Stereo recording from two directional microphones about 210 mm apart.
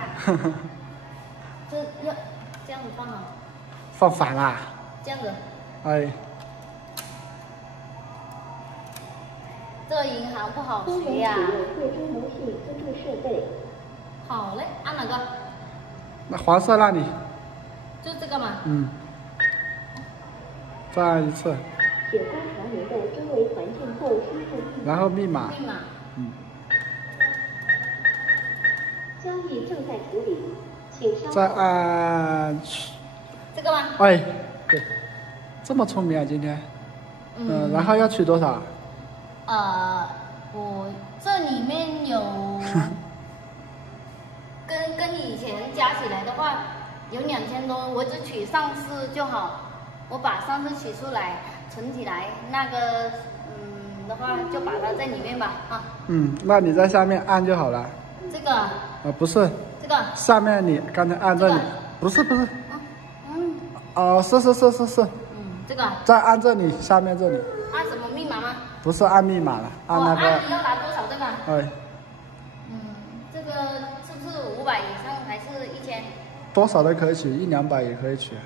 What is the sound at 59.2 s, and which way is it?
A man's voice, 10° right (ahead or behind).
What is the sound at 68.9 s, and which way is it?
A man's voice, 15° right (ahead or behind).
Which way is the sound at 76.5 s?
15° right (ahead or behind).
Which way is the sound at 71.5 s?
10° right (ahead or behind).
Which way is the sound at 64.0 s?
10° right (ahead or behind).